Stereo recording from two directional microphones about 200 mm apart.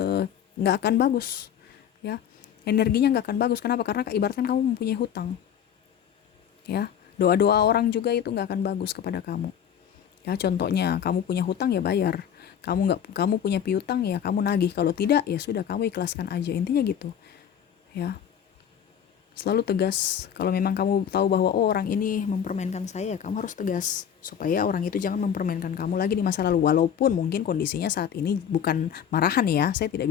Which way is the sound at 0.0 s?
55° left (ahead or behind).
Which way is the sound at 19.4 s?
55° left (ahead or behind).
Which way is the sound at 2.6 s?
55° left (ahead or behind).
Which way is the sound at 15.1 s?
55° left (ahead or behind).